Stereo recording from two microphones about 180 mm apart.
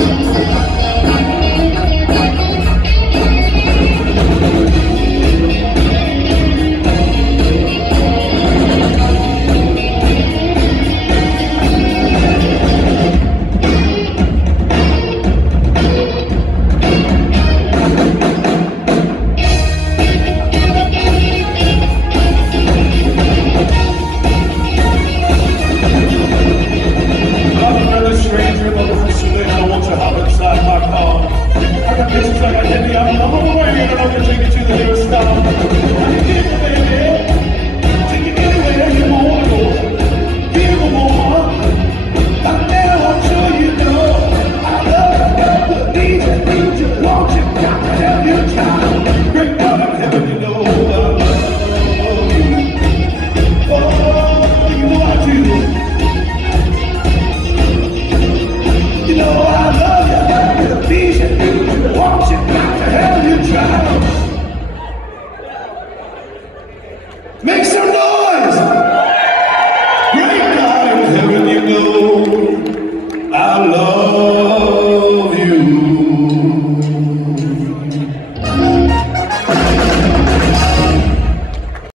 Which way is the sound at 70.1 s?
45° right (ahead or behind).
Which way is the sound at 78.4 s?
20° right (ahead or behind).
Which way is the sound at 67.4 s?
35° right (ahead or behind).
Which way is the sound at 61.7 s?
35° right (ahead or behind).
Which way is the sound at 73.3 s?
35° right (ahead or behind).